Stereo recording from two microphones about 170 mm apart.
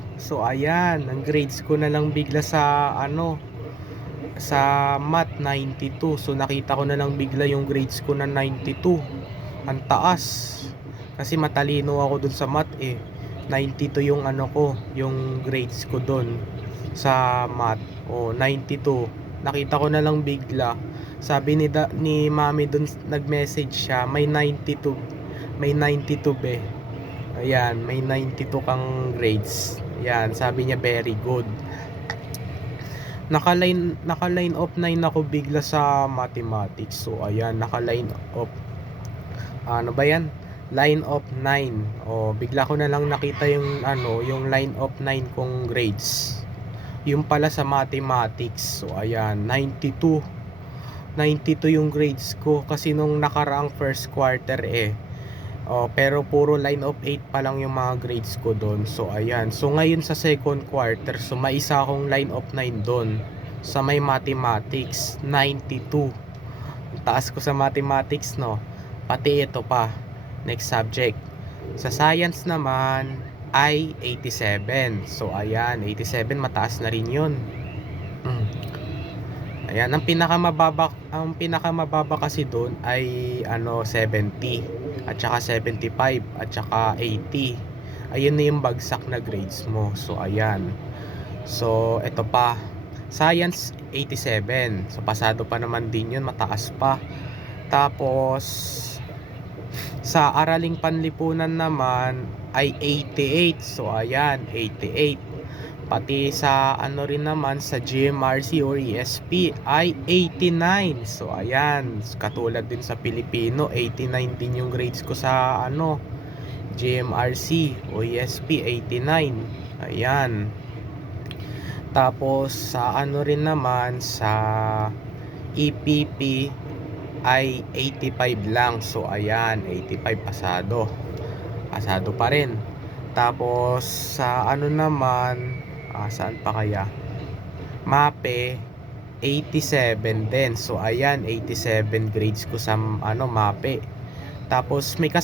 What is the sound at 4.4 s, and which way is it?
A man's voice, 20° left (ahead or behind).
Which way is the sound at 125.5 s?
20° left (ahead or behind).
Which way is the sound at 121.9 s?
20° left (ahead or behind).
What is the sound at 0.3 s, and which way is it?
A man's voice, 20° left (ahead or behind).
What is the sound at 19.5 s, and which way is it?
A man's voice, 20° left (ahead or behind).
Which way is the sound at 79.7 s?
20° left (ahead or behind).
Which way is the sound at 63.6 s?
20° left (ahead or behind).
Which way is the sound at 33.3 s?
20° left (ahead or behind).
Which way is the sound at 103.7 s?
20° left (ahead or behind).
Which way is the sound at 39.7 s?
15° left (ahead or behind).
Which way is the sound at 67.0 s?
20° left (ahead or behind).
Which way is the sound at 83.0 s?
20° left (ahead or behind).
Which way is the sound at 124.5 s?
15° left (ahead or behind).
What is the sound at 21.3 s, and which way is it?
Speech, 20° left (ahead or behind).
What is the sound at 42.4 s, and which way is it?
Speech, 20° left (ahead or behind).